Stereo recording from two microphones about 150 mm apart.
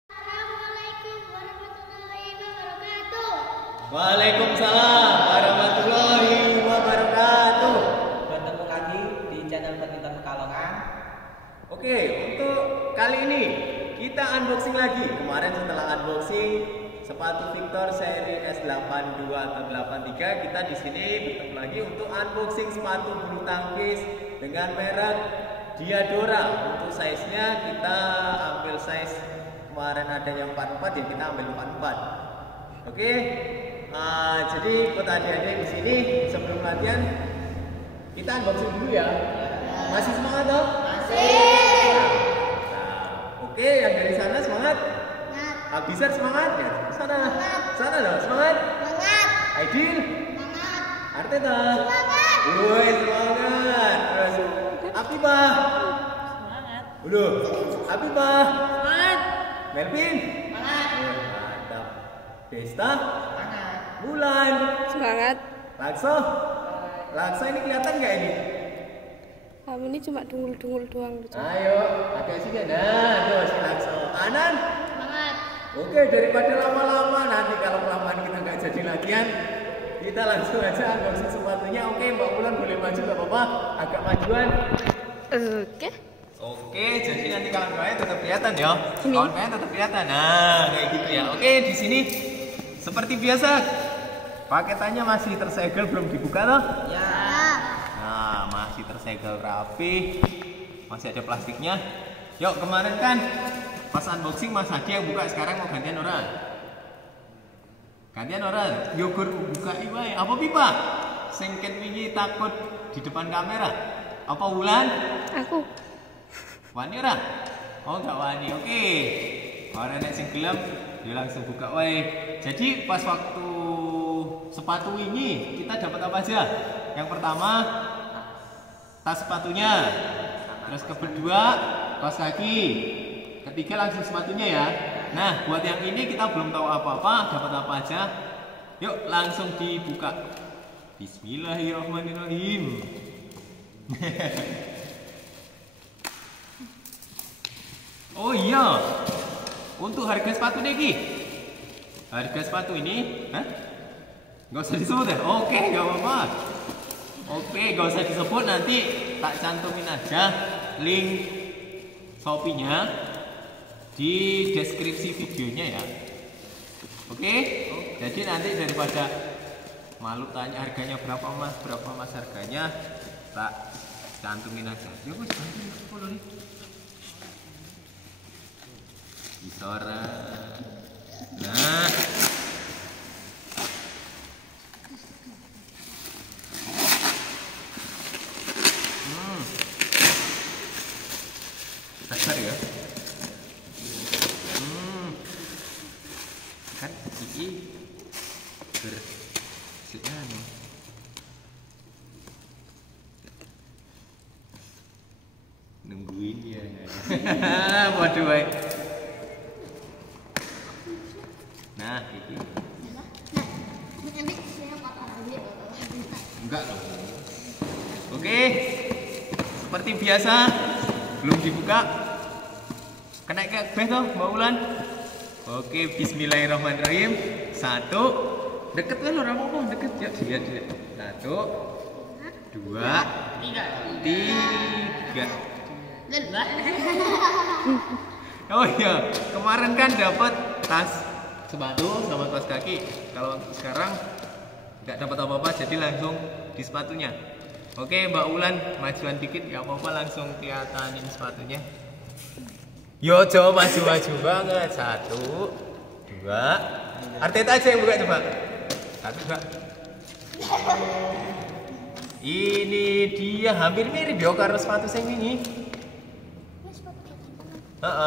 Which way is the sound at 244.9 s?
10° right (ahead or behind).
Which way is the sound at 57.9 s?
20° right (ahead or behind).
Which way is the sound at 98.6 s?
20° right (ahead or behind).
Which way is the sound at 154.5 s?
10° right (ahead or behind).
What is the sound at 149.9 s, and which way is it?
A man's voice, 10° right (ahead or behind).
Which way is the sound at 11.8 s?
20° right (ahead or behind).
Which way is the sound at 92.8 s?
10° right (ahead or behind).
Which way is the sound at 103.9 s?
15° right (ahead or behind).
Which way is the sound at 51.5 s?
20° right (ahead or behind).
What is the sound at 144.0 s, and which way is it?
A man's voice, 10° right (ahead or behind).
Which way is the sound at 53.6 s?
25° right (ahead or behind).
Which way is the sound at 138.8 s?
10° right (ahead or behind).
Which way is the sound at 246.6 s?
10° right (ahead or behind).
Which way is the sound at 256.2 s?
5° right (ahead or behind).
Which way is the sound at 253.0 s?
5° right (ahead or behind).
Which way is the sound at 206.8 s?
20° right (ahead or behind).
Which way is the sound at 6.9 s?
20° right (ahead or behind).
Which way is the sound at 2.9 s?
10° right (ahead or behind).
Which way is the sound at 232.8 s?
10° right (ahead or behind).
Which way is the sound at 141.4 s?
10° right (ahead or behind).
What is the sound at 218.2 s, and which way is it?
Basketball bounce, 5° right (ahead or behind).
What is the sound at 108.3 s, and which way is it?
A man's voice, 10° right (ahead or behind).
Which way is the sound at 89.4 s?
10° right (ahead or behind).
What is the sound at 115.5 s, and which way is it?
Speech, 20° right (ahead or behind).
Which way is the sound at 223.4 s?
5° right (ahead or behind).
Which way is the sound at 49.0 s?
5° right (ahead or behind).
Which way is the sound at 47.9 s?
25° right (ahead or behind).